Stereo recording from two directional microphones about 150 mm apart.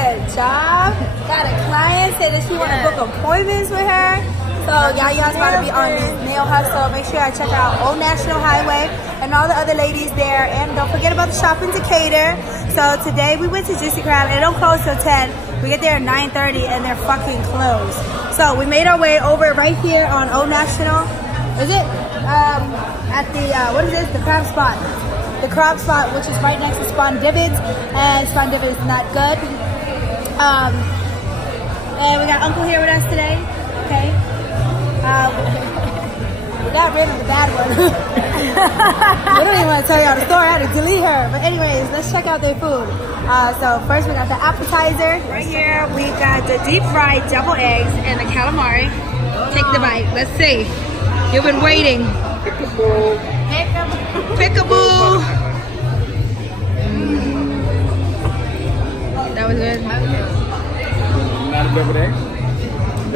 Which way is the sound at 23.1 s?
20° left (ahead or behind).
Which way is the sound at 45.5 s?
10° right (ahead or behind).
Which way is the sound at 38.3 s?
15° right (ahead or behind).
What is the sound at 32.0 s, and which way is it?
A woman's voice, 50° left (ahead or behind).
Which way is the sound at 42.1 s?
30° left (ahead or behind).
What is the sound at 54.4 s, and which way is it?
Speech, centre (ahead or behind).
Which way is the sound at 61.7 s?
25° left (ahead or behind).